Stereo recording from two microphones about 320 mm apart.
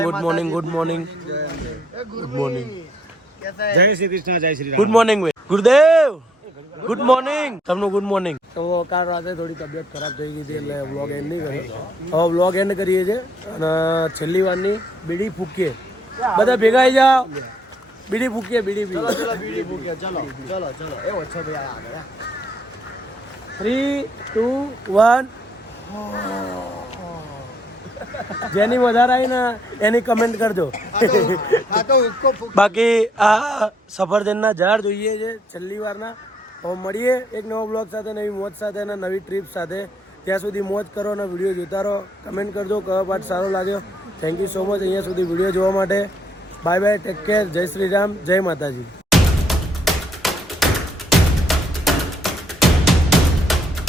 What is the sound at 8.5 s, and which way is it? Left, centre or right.
Speech, centre.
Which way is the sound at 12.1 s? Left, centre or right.
Centre.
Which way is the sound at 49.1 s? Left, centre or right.
Centre.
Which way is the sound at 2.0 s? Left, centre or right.
Centre.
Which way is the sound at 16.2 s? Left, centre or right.
Centre.